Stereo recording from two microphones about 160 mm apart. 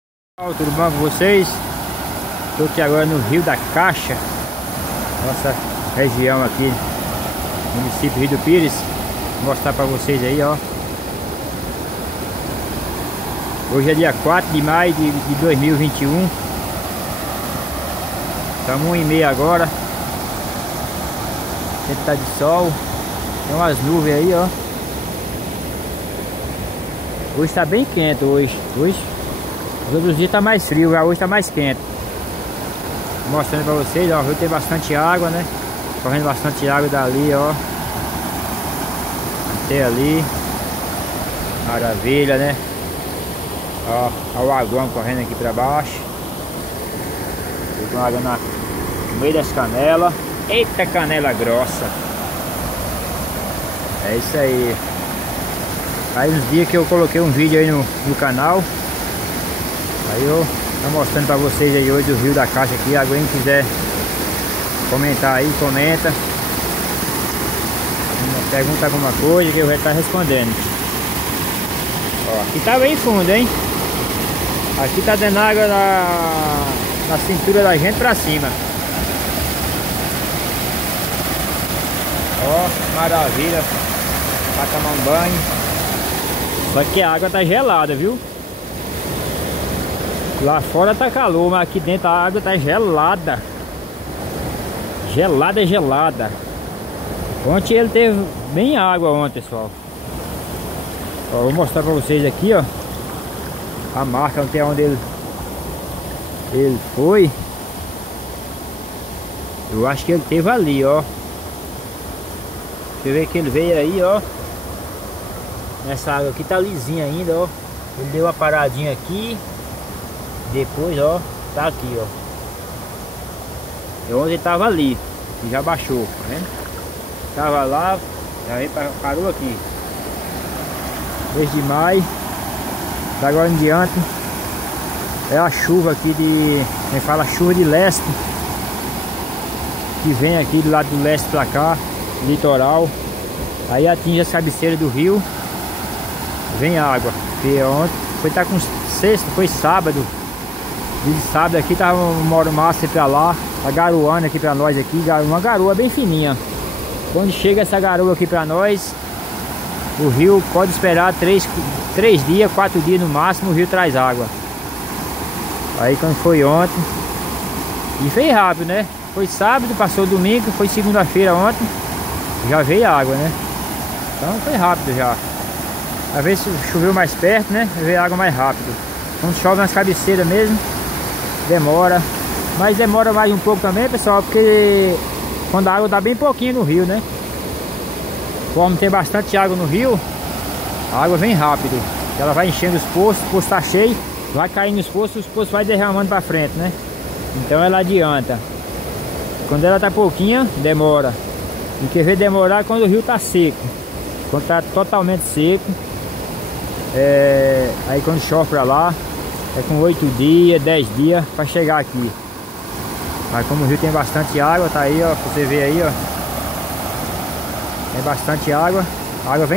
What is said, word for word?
Olá, tudo bom com vocês? Estou aqui agora no Rio da Caixa, nossa região aqui, município Rio do Pires. Vou mostrar para vocês aí, ó. Hoje é dia quatro de maio de, de dois mil e vinte e um. Estamos um e meia agora. O tempo tá de sol. Tem umas nuvens aí, ó. Hoje está bem quente hoje. Hoje os outros dias tá mais frio, já hoje tá mais quente. Mostrando pra vocês, ó, o rio tem bastante água, né? Correndo bastante água dali, ó. Até ali. Maravilha, né? Ó, ó o aguão correndo aqui pra baixo. Tem água na, no meio das canelas. Eita, canela grossa. É isso aí. Faz uns dias que eu coloquei um vídeo aí no, no canal. Aí eu tô mostrando pra vocês aí hoje o Rio da Caixa aqui. Alguém quiser comentar aí, comenta. Pergunta alguma coisa que eu vou estar respondendo. Ó, aqui tá bem fundo, hein? Aqui tá dando água na, na cintura da gente pra cima. Ó, maravilha. Pra tomar um banho. Só que a água tá gelada, viu? Lá fora tá calor, mas aqui dentro a água tá gelada. Gelada, gelada. Ontem ele teve bem água ontem, pessoal. Ó, vou mostrar pra vocês aqui, ó. A marca até onde ele, ele foi. Eu acho que ele teve ali, ó. Deixa eu ver que ele veio aí, ó. Nessa água aqui tá lisinha ainda, ó. Ele deu uma paradinha aqui. Depois, ó, tá aqui, ó. E onde ele tava ali. E já baixou, tá vendo? Tava lá, já veio, parou aqui. Mês de maio. Da agora em diante é a chuva aqui de... Quem fala chuva de leste. Que vem aqui do lado do leste pra cá. Litoral. Aí atinge as cabeceiras do rio. Vem água. E ontem foi estar com sexta, foi sábado. De sábado aqui tava um mormaço pra lá. Tá garoando aqui pra nós aqui. Uma garoa bem fininha. Quando chega essa garoa aqui pra nós, o rio pode esperar três, três dias, quatro dias no máximo, o rio traz água. Aí quando foi ontem, e fez rápido, né? Foi sábado, passou domingo, foi segunda-feira ontem, já veio água, né? Então foi rápido já. Às vezes choveu mais perto, né? Veio água mais rápido. Quando chove nas cabeceiras mesmo, demora. Mas demora mais um pouco também, pessoal, porque quando a água dá bem pouquinho no rio, né? Como tem bastante água no rio, a água vem rápido. Ela vai enchendo os poços, o poço tá cheio, vai caindo nos poços, os poços vai derramando pra frente, né? Então ela adianta. Quando ela tá pouquinha, demora. E quer ver demorar quando o rio tá seco. Quando tá totalmente seco, é... aí quando chove pra lá, é com oito dias, dez dias pra chegar aqui. Mas como o rio tem bastante água, tá aí, ó, pra você ver aí, ó. Tem bastante água, a água vem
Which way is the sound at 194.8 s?
40° left (ahead or behind).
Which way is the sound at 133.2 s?
15° left (ahead or behind).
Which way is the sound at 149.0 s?
10° left (ahead or behind).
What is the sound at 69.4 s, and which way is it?
Speech, 25° left (ahead or behind).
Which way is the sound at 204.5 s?
35° left (ahead or behind).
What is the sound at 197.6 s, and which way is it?
Speech, 35° left (ahead or behind).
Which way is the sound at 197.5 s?
35° left (ahead or behind).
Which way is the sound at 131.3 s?
25° left (ahead or behind).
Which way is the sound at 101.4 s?
35° left (ahead or behind).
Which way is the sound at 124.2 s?
5° left (ahead or behind).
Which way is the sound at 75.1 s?
10° left (ahead or behind).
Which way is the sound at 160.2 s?
10° left (ahead or behind).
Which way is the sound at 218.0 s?
10° left (ahead or behind).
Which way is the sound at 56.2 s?
10° left (ahead or behind).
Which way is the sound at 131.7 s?
20° left (ahead or behind).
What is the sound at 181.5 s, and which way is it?
Speech, 20° left (ahead or behind).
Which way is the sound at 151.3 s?
5° left (ahead or behind).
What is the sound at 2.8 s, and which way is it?
Speech, 5° left (ahead or behind).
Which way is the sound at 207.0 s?
20° left (ahead or behind).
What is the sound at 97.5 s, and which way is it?
Speech, 40° left (ahead or behind).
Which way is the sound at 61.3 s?
25° left (ahead or behind).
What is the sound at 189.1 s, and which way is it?
Speech, 5° left (ahead or behind).